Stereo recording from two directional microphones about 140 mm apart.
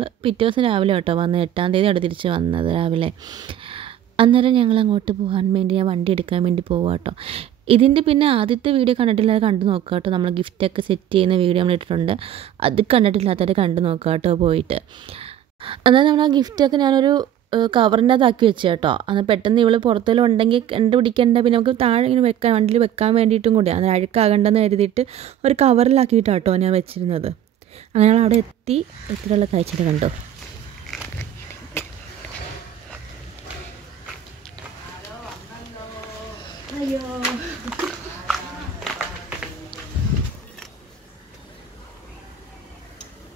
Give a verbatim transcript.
പിറ്റേ ദിവസം രാവിലെ കേട്ടോ വന്ന് എട്ടാം തീയതി അവിടെ തിരിച്ച് വന്നത് രാവിലെ. അന്നേരം ഞങ്ങൾ അങ്ങോട്ട് പോകാൻ വേണ്ടി ഞാൻ വണ്ടി എടുക്കാൻ വേണ്ടി പോവാം കേട്ടോ. ഇതിൻ്റെ പിന്നെ ആദ്യത്തെ വീഡിയോ കണ്ടിട്ടില്ല, അത് കണ്ടു നോക്കാം കേട്ടോ. നമ്മൾ ഗിഫ്റ്റൊക്കെ സെറ്റ് ചെയ്യുന്ന വീഡിയോ നമ്മൾ ഇട്ടിട്ടുണ്ട്, അത് കണ്ടിട്ടില്ലാത്തവരെ കണ്ടു നോക്കാം കേട്ടോ പോയിട്ട്. അന്നേരം നമ്മൾ ആ ഗിഫ്റ്റൊക്കെ ഞാനൊരു കവറിൻ്റെ അതാക്കി വെച്ചു കേട്ടോ. അന്ന് പെട്ടെന്ന് ഇവൾ പുറത്തെല്ലാം ഉണ്ടെങ്കിൽ കണ്ടുപിടിക്കേണ്ട, പിന്നെ നമുക്ക് താഴെ ഇങ്ങനെ വെക്കാൻ വണ്ടിയിൽ വെക്കാൻ വേണ്ടിയിട്ടും കൂടി അന്നേരം അഴുക്കാകണ്ടെന്ന് കരുതിയിട്ട് ഒരു കവറിലാക്കിയിട്ടാണ് കേട്ടോ ഞാൻ വെച്ചിരുന്നത്. അങ്ങനെ ഞങ്ങൾ അവിടെ എത്തി എത്തിയുള്ള കാഴ്ചകൾ കണ്ടോ. അയ്യോ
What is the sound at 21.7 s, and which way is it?
A woman's voice, 45° right (ahead or behind).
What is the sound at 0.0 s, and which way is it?
A woman's voice, 40° right (ahead or behind).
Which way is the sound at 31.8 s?
20° left (ahead or behind).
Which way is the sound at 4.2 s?
40° right (ahead or behind).